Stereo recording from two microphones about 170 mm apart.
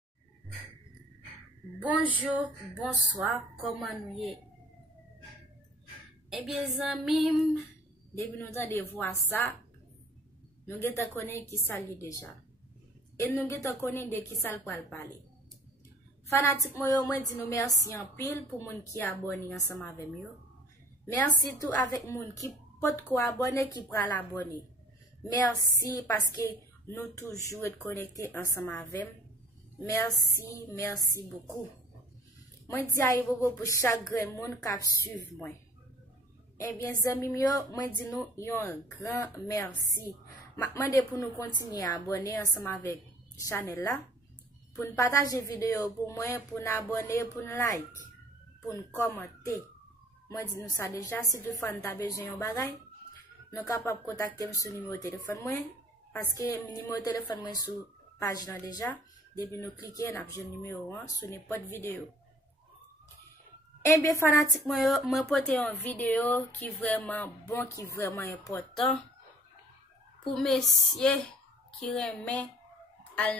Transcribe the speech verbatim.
Bonjour, bonsoir, comment nous y est? Eh bien, amis, depuis nous avons de voir ça, nous avons connaître qui ça lit déjà. Et nous avons connaître de qui ça le parler. Fanatique, moi, moi, dis nous merci en pile pour moun qui abonné ensemble avec nous. Merci tout avec moun qui peut quoi abonner, qui prend l'abonner. Merci parce que nous toujours être connectés ensemble avec. Merci, merci beaucoup. Moi dis à vous pour chaque grand monde qui suivre moi. Eh bien, amis, moi dis nous un grand merci. Maintenant pour nous continuer à abonner ensemble avec channel là, pour nous partager vidéo pour moi, pour nous abonner, pour nous like, pour nous commenter. Moi dis nous ça déjà. Si tu fais un besoin de bagay, nous capable contacter sur numéro de téléphone moi parce que numéro de téléphone moi sur page là déjà. Depuis nous cliquer, nous avons le numéro un sur n'importe vidéo. Et bien, fanatique, moi, moi, porter une vidéo qui est vraiment bon, qui est vraiment important pour messieurs qui remet à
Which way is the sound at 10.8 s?
15° left (ahead or behind).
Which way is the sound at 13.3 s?
15° left (ahead or behind).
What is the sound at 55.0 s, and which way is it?
Speech, 15° left (ahead or behind).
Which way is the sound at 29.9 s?
20° left (ahead or behind).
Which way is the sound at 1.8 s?
10° right (ahead or behind).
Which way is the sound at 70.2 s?
5° left (ahead or behind).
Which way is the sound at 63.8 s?
20° left (ahead or behind).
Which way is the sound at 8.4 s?
15° left (ahead or behind).